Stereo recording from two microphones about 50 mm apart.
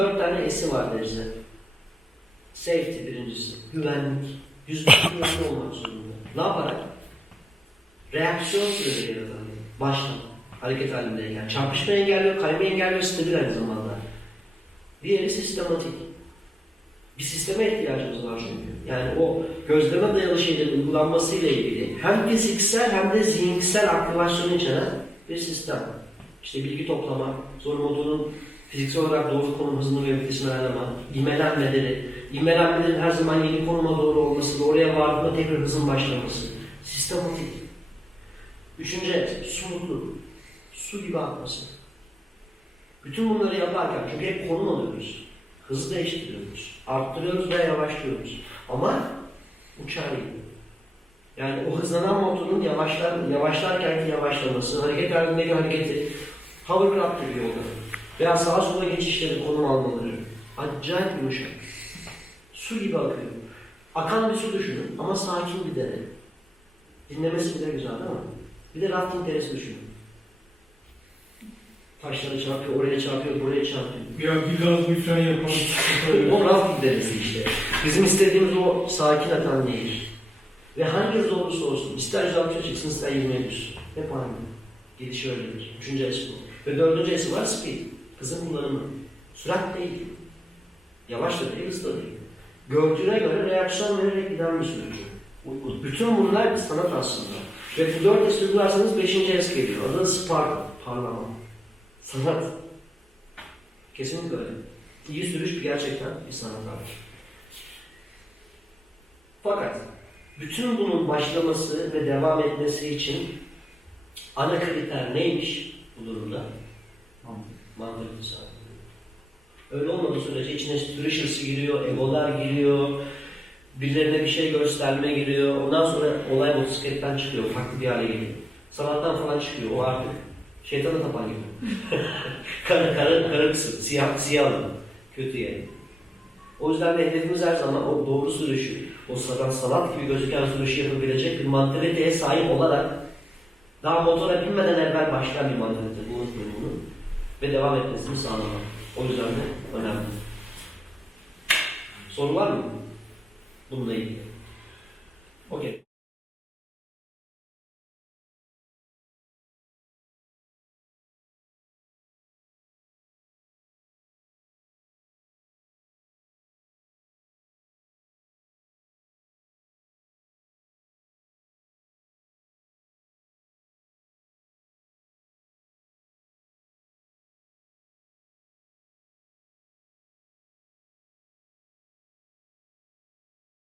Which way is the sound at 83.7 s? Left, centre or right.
Centre.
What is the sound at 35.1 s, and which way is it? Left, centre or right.
A man's voice, centre.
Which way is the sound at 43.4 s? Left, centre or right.
Right.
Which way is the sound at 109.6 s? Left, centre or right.
Right.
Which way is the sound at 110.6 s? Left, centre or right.
Centre.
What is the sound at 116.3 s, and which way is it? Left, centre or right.
A man's voice, centre.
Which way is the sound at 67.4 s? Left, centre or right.
Centre.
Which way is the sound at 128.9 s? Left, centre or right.
Right.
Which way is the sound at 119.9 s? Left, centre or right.
Right.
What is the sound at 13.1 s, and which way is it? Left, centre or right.
A man's voice, centre.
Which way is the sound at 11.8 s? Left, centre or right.
Right.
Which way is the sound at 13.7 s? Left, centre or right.
Centre.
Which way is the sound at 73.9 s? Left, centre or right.
Centre.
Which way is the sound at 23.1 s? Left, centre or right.
Right.